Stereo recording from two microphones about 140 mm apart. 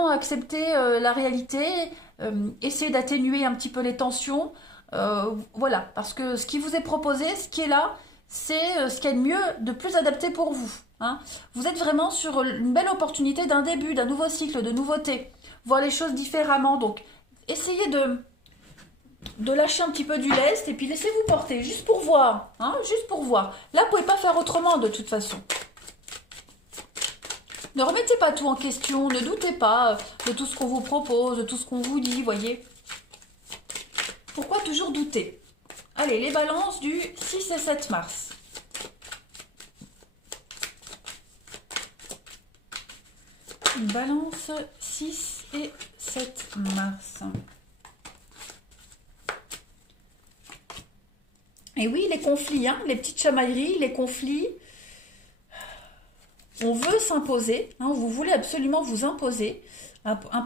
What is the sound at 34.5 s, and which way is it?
A woman's voice, 45° left (ahead or behind).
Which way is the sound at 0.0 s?
25° left (ahead or behind).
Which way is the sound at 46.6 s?
50° left (ahead or behind).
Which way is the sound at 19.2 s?
50° left (ahead or behind).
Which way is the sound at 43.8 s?
40° left (ahead or behind).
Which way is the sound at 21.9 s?
45° left (ahead or behind).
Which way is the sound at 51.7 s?
65° left (ahead or behind).